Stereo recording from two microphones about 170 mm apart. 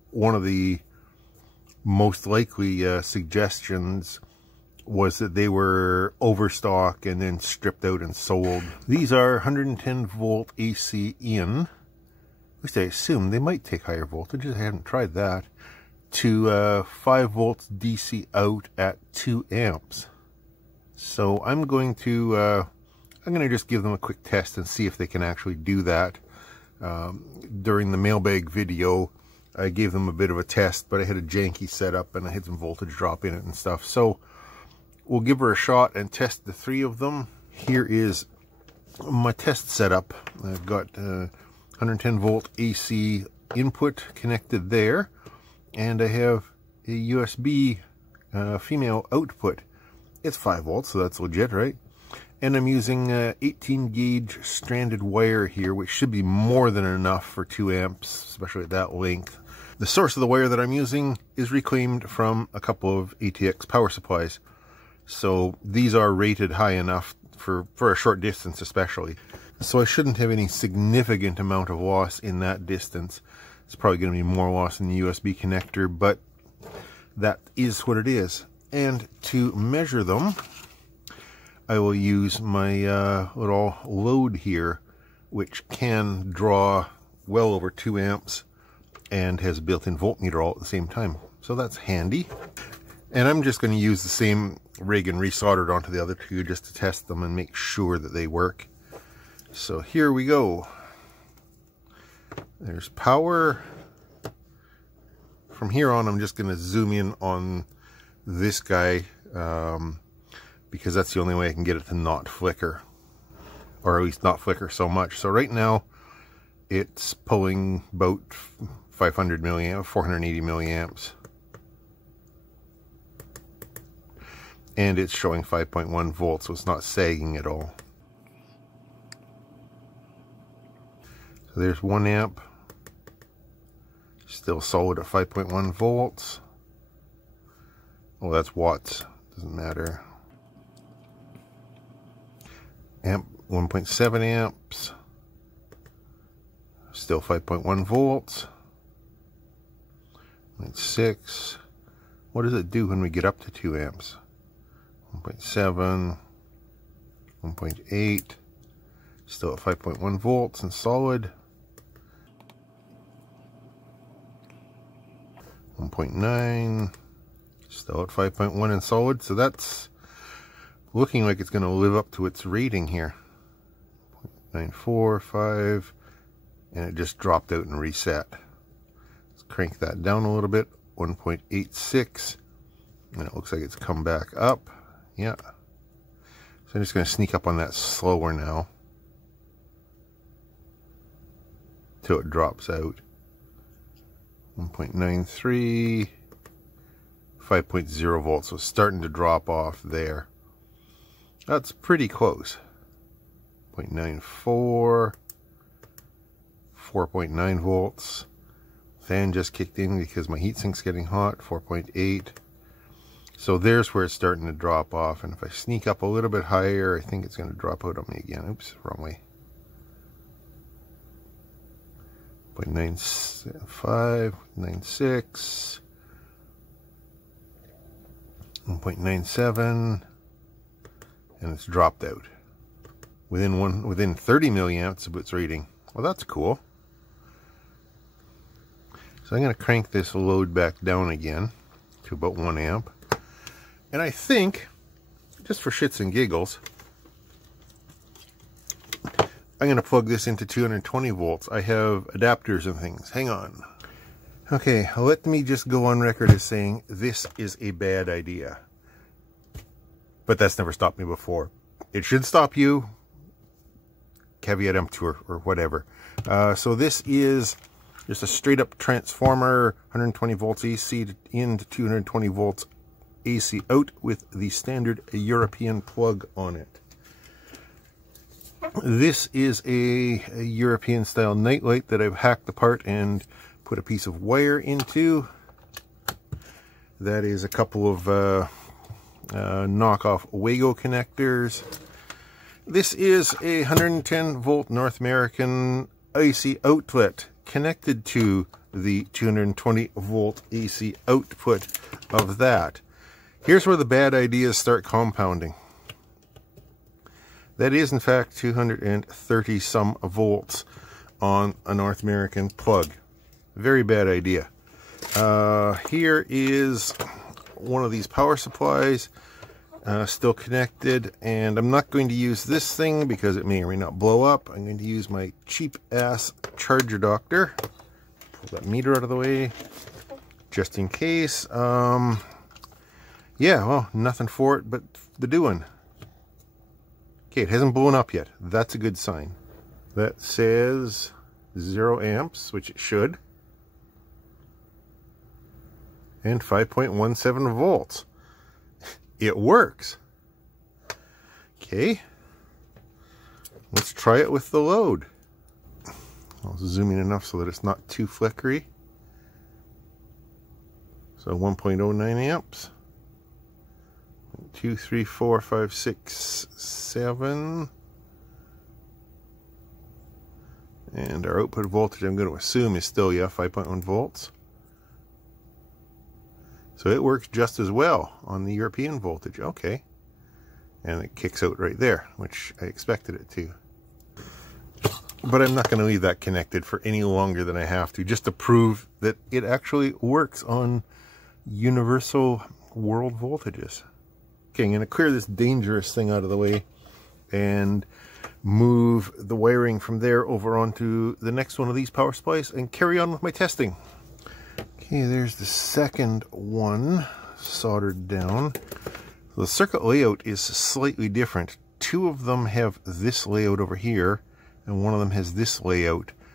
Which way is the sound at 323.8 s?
25° left (ahead or behind).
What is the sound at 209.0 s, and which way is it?
Speech, centre (ahead or behind).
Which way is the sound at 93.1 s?
Centre (ahead or behind).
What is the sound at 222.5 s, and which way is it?
Speech, 5° left (ahead or behind).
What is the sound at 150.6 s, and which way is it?
Speech, 5° left (ahead or behind).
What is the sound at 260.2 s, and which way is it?
Speech, 15° left (ahead or behind).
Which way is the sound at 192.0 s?
5° left (ahead or behind).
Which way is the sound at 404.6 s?
15° left (ahead or behind).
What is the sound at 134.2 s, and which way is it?
Speech, 5° left (ahead or behind).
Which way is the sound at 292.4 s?
5° left (ahead or behind).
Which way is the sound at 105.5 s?
5° left (ahead or behind).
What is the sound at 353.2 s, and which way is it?
Speech, centre (ahead or behind).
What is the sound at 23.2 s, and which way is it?
Speech, 10° left (ahead or behind).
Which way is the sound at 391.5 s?
10° left (ahead or behind).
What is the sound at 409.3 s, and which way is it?
Speech, centre (ahead or behind).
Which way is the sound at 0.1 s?
15° left (ahead or behind).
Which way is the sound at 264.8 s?
15° left (ahead or behind).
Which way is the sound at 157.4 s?
5° left (ahead or behind).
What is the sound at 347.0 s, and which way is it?
Speech, 10° right (ahead or behind).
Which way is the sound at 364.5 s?
Centre (ahead or behind).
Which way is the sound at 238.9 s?
Centre (ahead or behind).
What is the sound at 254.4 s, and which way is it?
Speech, 20° left (ahead or behind).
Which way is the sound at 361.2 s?
Centre (ahead or behind).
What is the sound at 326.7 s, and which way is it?
Speech, centre (ahead or behind).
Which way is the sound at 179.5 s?
5° left (ahead or behind).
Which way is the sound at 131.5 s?
5° left (ahead or behind).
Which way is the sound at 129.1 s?
Centre (ahead or behind).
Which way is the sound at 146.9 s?
5° left (ahead or behind).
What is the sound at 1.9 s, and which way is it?
Speech, 10° left (ahead or behind).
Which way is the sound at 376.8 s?
Centre (ahead or behind).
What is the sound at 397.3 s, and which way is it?
Speech, centre (ahead or behind).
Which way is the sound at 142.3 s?
5° left (ahead or behind).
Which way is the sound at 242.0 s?
5° left (ahead or behind).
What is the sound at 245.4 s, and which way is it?
Speech, 10° left (ahead or behind).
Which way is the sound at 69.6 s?
25° left (ahead or behind).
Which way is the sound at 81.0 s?
10° left (ahead or behind).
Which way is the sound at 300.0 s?
20° left (ahead or behind).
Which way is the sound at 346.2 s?
10° right (ahead or behind).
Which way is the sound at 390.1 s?
15° left (ahead or behind).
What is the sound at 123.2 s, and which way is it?
Speech, centre (ahead or behind).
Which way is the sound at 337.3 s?
5° right (ahead or behind).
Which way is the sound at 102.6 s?
Centre (ahead or behind).